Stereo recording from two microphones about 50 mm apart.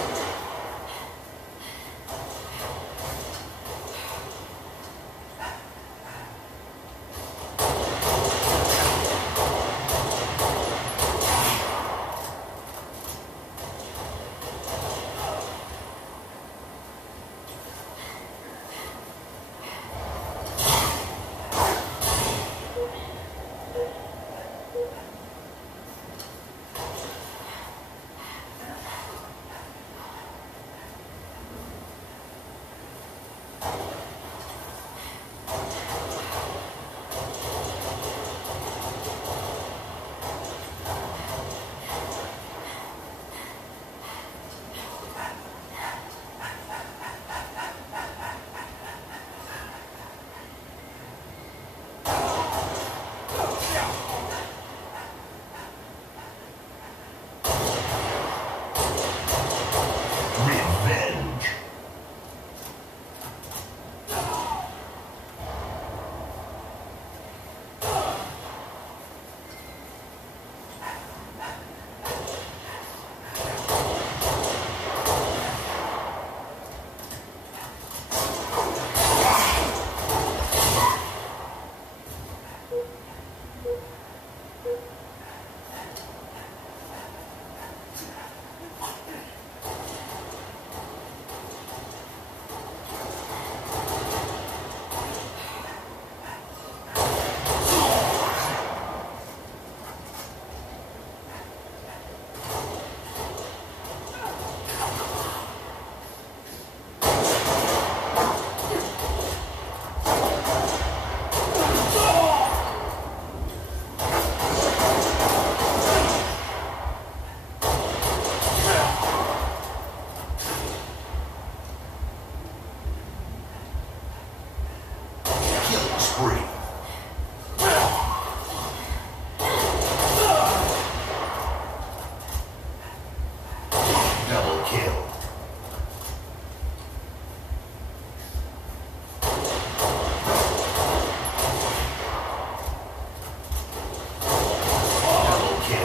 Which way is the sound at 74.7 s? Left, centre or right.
Centre.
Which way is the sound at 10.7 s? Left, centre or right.
Centre.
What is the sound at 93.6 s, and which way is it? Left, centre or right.
Vehicle, left.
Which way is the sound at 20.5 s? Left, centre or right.
Right.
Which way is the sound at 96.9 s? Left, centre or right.
Right.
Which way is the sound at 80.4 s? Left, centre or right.
Right.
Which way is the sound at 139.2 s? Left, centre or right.
Right.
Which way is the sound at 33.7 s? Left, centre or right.
Centre.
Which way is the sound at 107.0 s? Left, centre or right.
Right.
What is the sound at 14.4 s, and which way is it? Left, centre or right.
Music, right.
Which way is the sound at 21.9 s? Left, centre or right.
Right.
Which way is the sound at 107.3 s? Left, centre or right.
Centre.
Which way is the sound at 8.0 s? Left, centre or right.
Right.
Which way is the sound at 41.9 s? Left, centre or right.
Right.